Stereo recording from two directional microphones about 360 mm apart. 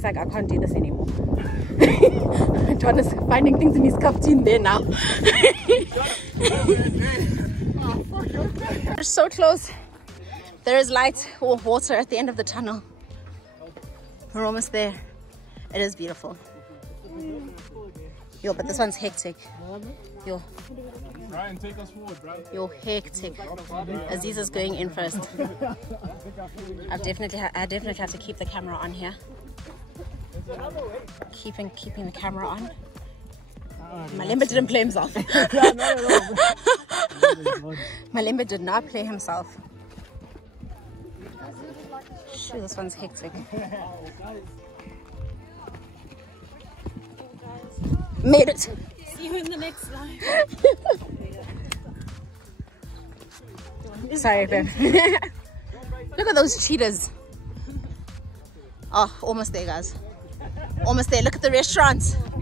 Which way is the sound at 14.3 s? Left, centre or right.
Centre.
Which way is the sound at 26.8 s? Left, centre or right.
Centre.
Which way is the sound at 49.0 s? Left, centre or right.
Left.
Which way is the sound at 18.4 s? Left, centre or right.
Centre.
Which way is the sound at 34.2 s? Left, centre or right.
Centre.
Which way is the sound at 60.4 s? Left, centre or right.
Left.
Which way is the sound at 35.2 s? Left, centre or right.
Centre.